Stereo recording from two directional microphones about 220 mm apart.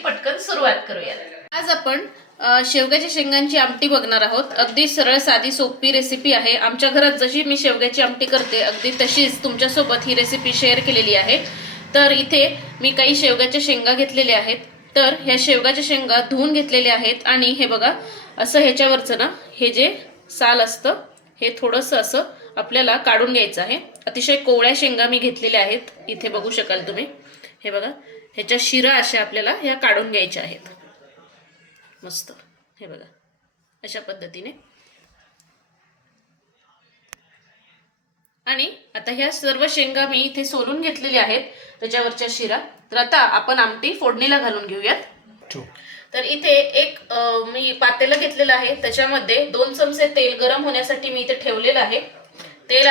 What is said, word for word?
पटकन सुरुवात करूयात। आज आपण शेवग्याच्या शेंगांची आमटी बघणार आहोत। अगदी सरळ साधी सोपी रेसिपी आहे। आमच्या घरात जशी मी शेवग्याची आमटी करते अगदी तशीच तुमच्यासोबत ही रेसिपी शेअर केलेली आहे। तर इथे मी काही शेवग्याच्या शेंगा घेतलेल्या आहेत। तर ह्या शेवग्याच्या शेंगा धुवून घेतलेल्या आहेत आणि हे बघा असं ह्याच्यावरचं ना हे जे साल असतं हे थोडंसं असं आपल्याला काढून घ्यायचं आहे। अतिशय कोवळ्या शेंगा मी घेतलेल्या आहेत, इथे बघू शकाल तुम्ही। हे बघा ह्याच्या शिरा अशा आपल्याला ह्या काढून घ्यायच्या आहेत मस्त। हे बघा अशा पद्धतीने। आणि आता ह्या सर्व शेंगा मी इथे सोलून घेतलेल्या आहेत त्याच्यावरच्या शिरा। तर आता आपण आमटी फोडणीला घालून घेऊयात। तर इथे एक मी पातेलं घेतलेलं आहे, त्याच्यामध्ये दोन चमचे तेल गरम होण्यासाठी मी इथे ठेवलेलं आहे। तेल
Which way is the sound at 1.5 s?
45° left (ahead or behind).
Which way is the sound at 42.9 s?
45° left (ahead or behind).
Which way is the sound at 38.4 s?
45° left (ahead or behind).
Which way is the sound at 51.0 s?
65° left (ahead or behind).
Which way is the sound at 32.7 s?
55° left (ahead or behind).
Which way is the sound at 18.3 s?
45° left (ahead or behind).